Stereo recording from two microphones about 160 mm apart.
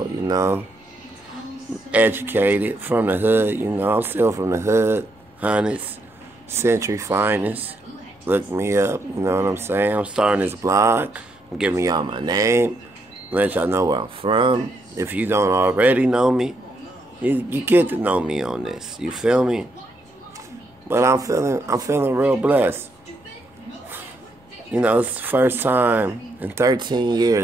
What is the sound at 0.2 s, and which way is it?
Speech, 20° right (ahead or behind).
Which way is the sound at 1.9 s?
10° right (ahead or behind).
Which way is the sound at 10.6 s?
20° right (ahead or behind).